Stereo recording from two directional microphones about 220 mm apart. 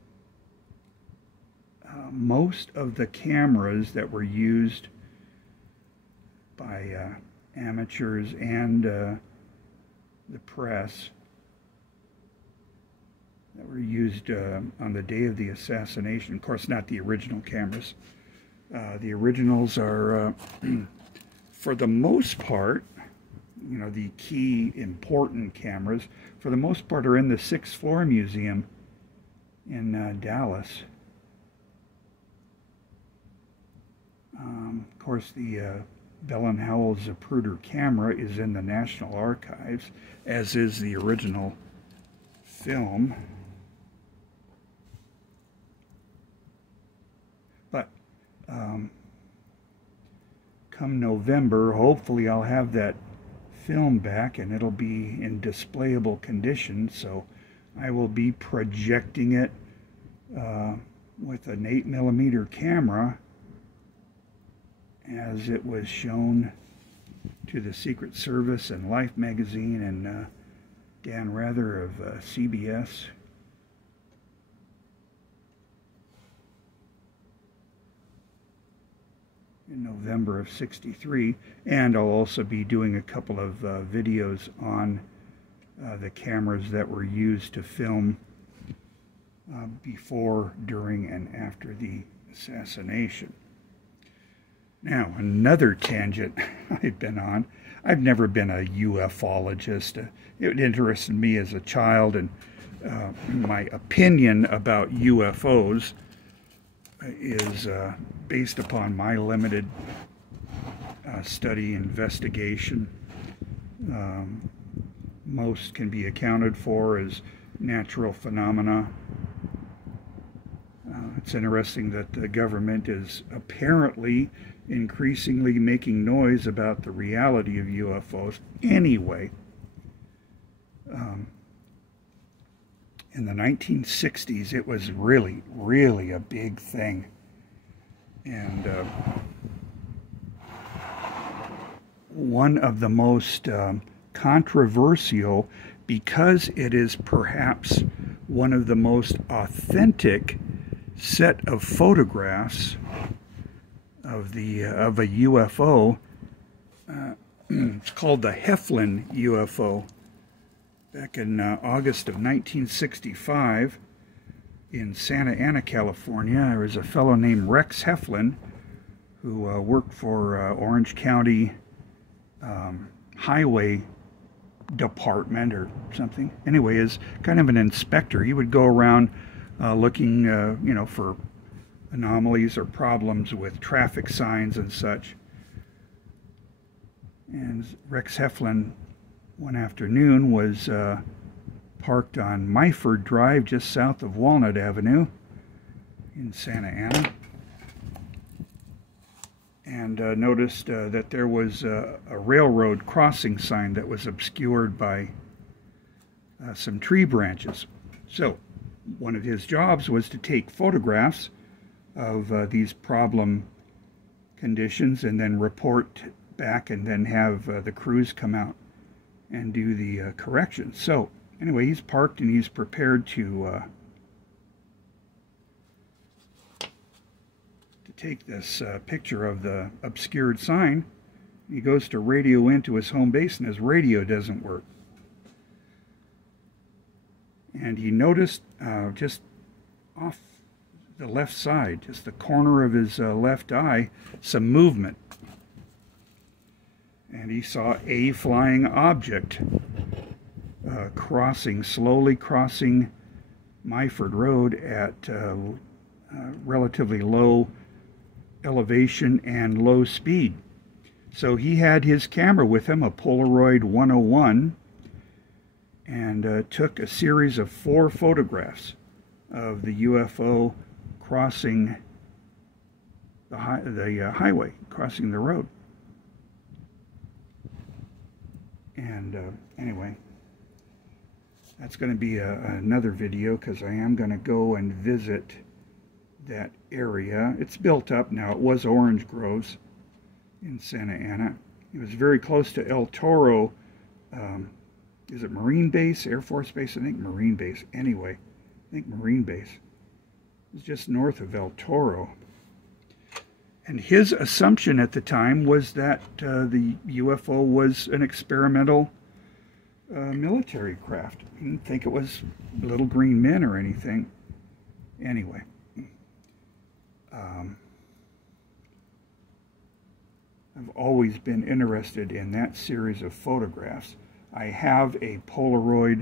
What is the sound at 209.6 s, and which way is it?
Speech, 50° left (ahead or behind).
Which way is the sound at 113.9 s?
50° left (ahead or behind).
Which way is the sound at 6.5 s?
55° left (ahead or behind).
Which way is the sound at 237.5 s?
50° left (ahead or behind).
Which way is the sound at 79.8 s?
50° left (ahead or behind).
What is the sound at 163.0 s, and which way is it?
Speech, 50° left (ahead or behind).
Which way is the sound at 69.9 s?
50° left (ahead or behind).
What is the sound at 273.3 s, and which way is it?
Speech, 55° left (ahead or behind).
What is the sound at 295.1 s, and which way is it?
Speech, 50° left (ahead or behind).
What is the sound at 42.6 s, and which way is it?
Speech, 50° left (ahead or behind).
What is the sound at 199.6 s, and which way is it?
Speech, 50° left (ahead or behind).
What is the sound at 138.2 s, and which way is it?
Speech, 45° left (ahead or behind).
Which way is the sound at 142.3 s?
50° left (ahead or behind).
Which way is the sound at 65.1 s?
50° left (ahead or behind).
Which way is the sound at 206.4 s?
50° left (ahead or behind).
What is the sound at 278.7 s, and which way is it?
Speech, 50° left (ahead or behind).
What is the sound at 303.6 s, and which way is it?
Speech, 50° left (ahead or behind).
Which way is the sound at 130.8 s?
55° left (ahead or behind).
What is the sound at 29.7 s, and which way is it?
Speech, 50° left (ahead or behind).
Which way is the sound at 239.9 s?
55° left (ahead or behind).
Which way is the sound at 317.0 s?
50° left (ahead or behind).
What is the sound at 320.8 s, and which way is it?
Speech, 50° left (ahead or behind).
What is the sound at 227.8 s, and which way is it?
Speech, 50° left (ahead or behind).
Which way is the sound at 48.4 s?
50° left (ahead or behind).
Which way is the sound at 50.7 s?
50° left (ahead or behind).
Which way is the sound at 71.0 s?
55° left (ahead or behind).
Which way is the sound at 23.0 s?
50° left (ahead or behind).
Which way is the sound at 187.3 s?
50° left (ahead or behind).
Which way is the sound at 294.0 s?
50° left (ahead or behind).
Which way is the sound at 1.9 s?
50° left (ahead or behind).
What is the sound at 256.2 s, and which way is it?
Speech, 50° left (ahead or behind).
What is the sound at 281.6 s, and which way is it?
Speech, 50° left (ahead or behind).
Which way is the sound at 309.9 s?
50° left (ahead or behind).